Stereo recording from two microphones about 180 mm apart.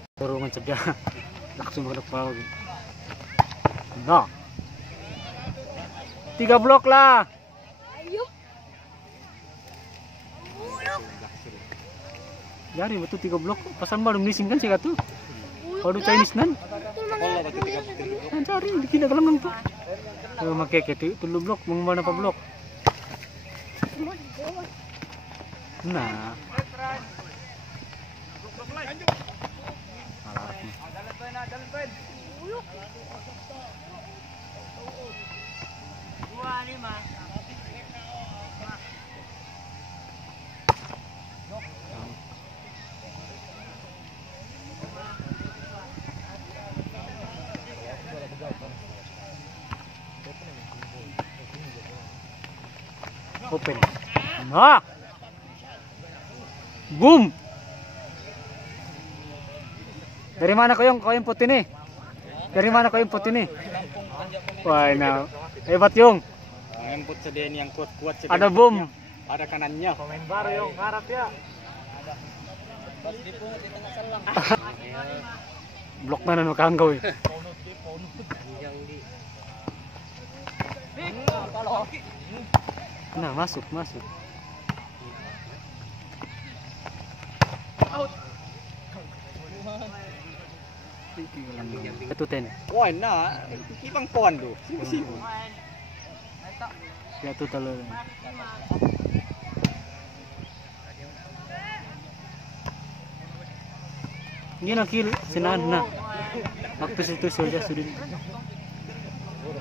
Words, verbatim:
Turungan saja. Langsung magpawag. No. Tiga blok lah. Ayo. Jadi betul tiga blok. Pasal baru missing kan sih tuh. Kalau Chinese nan. Kalau betul tiga blok. Cari dikira gelangan tuh. Kalau makai ketu tujuh blok, mengumpan apa blok? Nah. Dua lima. Open. Nah. Boom. Dari mana kau yang kau yang putih nih? Dari mana kau yang putih nih? Wah, nah. Hebat Yung. Input sedia ini yang kuat-kuat. Ada boom. Ada kanannya. Pemain baru Yung, harap ya. Ada. Pas dipungut di tengah selang. Blok mana nu kang kau? Yang di. Nah, masuk, masuk. Out. Itu ten. Wah, nah, ibang pon tuh. Sibu-sibu. Jatuh telur. Ini nak kill senan nah. Waktu situ saja sudah.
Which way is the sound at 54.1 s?
5° left (ahead or behind).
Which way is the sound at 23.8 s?
5° left (ahead or behind).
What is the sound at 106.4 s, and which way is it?
Speech, 10° left (ahead or behind).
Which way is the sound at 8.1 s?
20° left (ahead or behind).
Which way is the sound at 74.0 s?
35° left (ahead or behind).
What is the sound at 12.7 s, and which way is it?
Speech, 15° left (ahead or behind).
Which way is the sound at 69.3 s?
40° left (ahead or behind).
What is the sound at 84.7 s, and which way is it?
Basketball bounce, centre (ahead or behind).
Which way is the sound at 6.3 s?
15° left (ahead or behind).